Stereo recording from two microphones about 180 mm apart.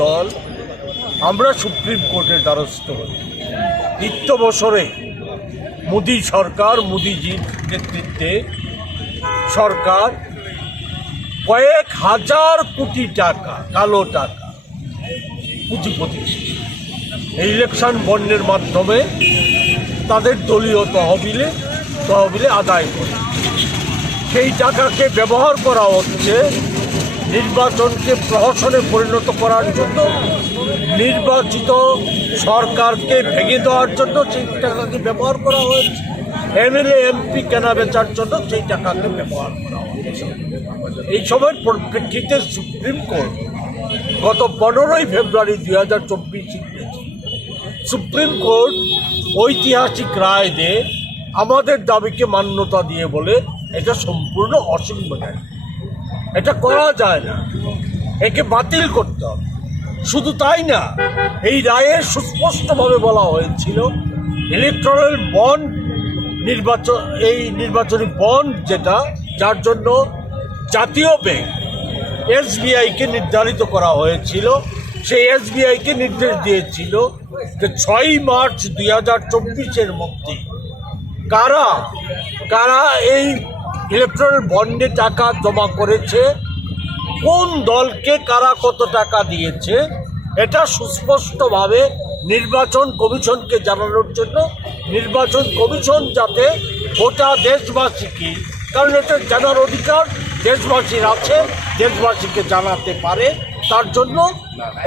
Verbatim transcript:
দল আমরা সুপ্রিম কোর্টের দ্বারস্থ হই। নিত্য বছরে মোদী সরকার, মোদীজির নেতৃত্বে সরকার কয়েক হাজার কোটি টাকা, কালো টাকা পুঁজিপতি এই ইলেকশন বন্ডের মাধ্যমে তাদের দলীয় তহবিলে তহবিলে আদায় করে সেই টাকাকে ব্যবহার করা হচ্ছে নির্বাচনকে প্রহসনে পরিণত করার জন্য, নির্বাচিত সরকারকে ভেঙে দেওয়ার জন্য সেই টাকাকে ব্যবহার করা হয়েছে, এমএলএ এমপি কেনা বেচার জন্য সেই টাকাকে ব্যবহার করা হয়েছে। এই সময়ের পরিপ্রেক্ষিতে সুপ্রিম কোর্ট গত পনেরোই ফেব্রুয়ারি দুই হাজার চব্বিশ সুপ্রিম কোর্ট ঐতিহাসিক রায় দিয়ে আমাদের দাবিকে মান্যতা দিয়ে বলে এটা সম্পূর্ণ অসাংবিধানিক, এটা করা যায় না, একে বাতিল করতে হবে। শুধু তাই না, এই রায়ে সুস্পষ্টভাবে বলা হয়েছিল ইলেকট্রাল বন্ড নির্বাচন, এই নির্বাচনী বন্ড যেটা, যার জন্য জাতীয় ব্যাংক এসবিআইকে নির্ধারিত করা হয়েছিল, সেই এসবিআইকে নির্দেশ দিয়েছিল যে ছয়ই মার্চ দুই হাজার চব্বিশের মধ্যে কারা কারা এই ইলেকট্রাল বন্ডে টাকা জমা করেছে, কোন দলকে কারা কত টাকা দিয়েছে, এটা সুস্পষ্টভাবে নির্বাচন কমিশনকে জানানোর জন্য, নির্বাচন কমিশন যাতে গোটা দেশবাসীকে, কারণ এটা জানার অধিকার দেশবাসীর আছে, দেশবাসীকে জানাতে পারে, তার জন্য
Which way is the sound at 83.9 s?
10° right (ahead or behind).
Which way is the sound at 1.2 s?
10° right (ahead or behind).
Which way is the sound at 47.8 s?
10° right (ahead or behind).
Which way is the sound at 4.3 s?
20° right (ahead or behind).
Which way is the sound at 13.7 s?
5° right (ahead or behind).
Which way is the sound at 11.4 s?
15° right (ahead or behind).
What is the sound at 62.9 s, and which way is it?
Speech, 15° right (ahead or behind).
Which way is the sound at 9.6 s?
10° right (ahead or behind).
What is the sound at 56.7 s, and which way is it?
A man's voice, 15° right (ahead or behind).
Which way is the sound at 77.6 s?
10° right (ahead or behind).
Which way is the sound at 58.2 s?
10° right (ahead or behind).